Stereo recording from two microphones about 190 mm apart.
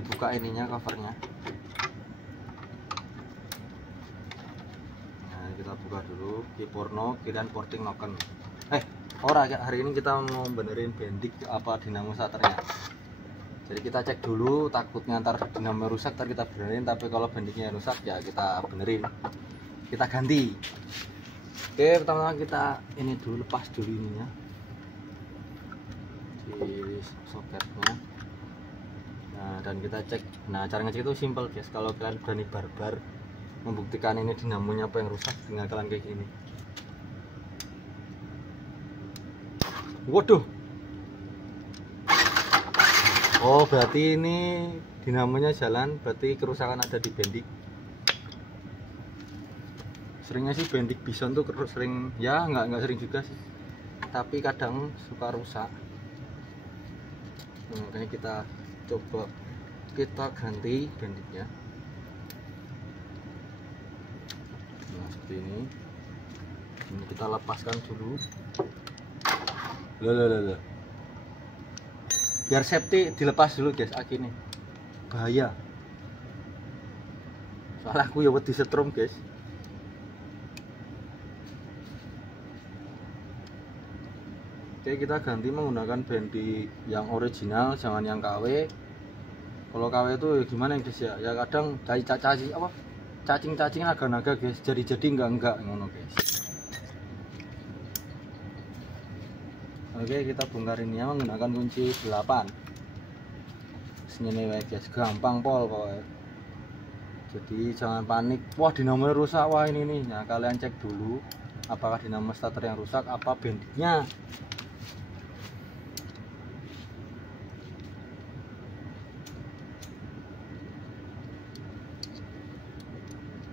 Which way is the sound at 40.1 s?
15° left (ahead or behind).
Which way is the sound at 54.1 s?
5° left (ahead or behind).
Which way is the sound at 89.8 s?
20° left (ahead or behind).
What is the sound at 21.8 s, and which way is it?
Speech, 20° left (ahead or behind).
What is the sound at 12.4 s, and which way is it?
Speech, centre (ahead or behind).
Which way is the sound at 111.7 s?
15° left (ahead or behind).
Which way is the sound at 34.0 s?
15° left (ahead or behind).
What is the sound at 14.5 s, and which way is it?
Speech, 15° left (ahead or behind).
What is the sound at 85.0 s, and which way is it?
Speech, 15° left (ahead or behind).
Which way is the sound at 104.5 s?
15° left (ahead or behind).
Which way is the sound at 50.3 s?
10° left (ahead or behind).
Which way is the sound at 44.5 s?
15° left (ahead or behind).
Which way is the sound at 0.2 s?
20° left (ahead or behind).